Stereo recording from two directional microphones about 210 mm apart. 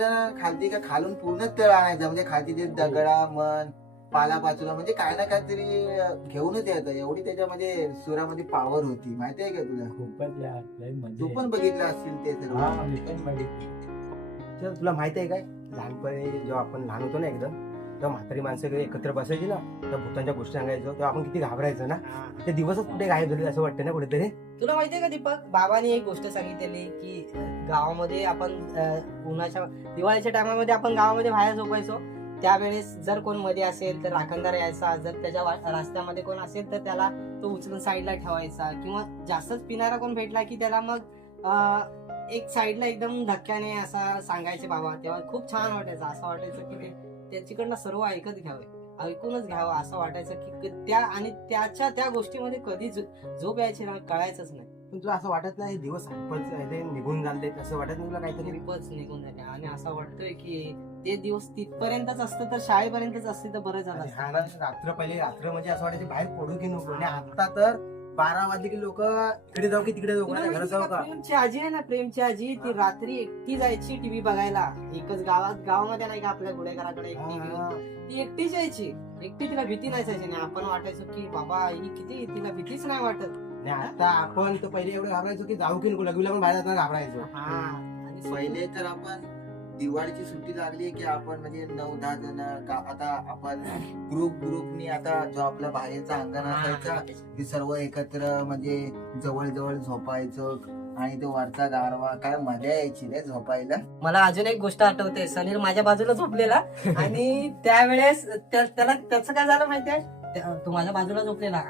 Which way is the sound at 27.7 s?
15° right (ahead or behind).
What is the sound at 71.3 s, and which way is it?
A woman's voice, 15° right (ahead or behind).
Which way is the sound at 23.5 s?
10° left (ahead or behind).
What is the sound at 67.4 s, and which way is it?
Speech, 10° left (ahead or behind).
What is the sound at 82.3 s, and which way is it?
A woman's voice, 15° right (ahead or behind).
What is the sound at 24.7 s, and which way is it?
A woman's voice, 25° right (ahead or behind).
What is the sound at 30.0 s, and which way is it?
Speech, 5° right (ahead or behind).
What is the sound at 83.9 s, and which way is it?
Speech, 30° left (ahead or behind).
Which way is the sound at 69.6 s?
10° left (ahead or behind).